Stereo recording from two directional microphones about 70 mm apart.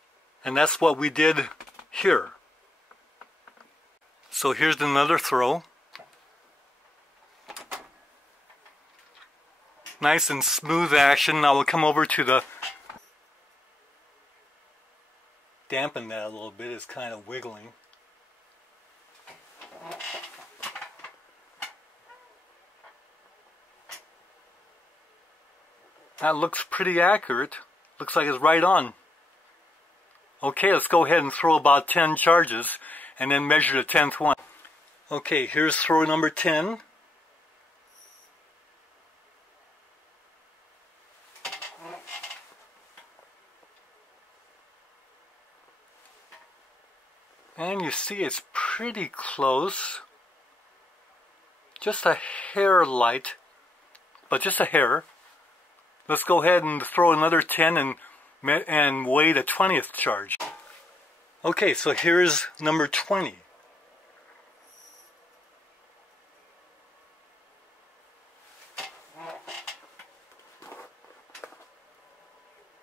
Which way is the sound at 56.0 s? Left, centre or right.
Left.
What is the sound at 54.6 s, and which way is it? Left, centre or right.
Speech, left.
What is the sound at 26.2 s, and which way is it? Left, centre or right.
Speech, centre.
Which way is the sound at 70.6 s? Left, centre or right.
Left.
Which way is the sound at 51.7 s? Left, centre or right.
Centre.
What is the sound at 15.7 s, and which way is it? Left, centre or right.
Speech, centre.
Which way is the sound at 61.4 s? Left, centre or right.
Centre.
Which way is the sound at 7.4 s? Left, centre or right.
Centre.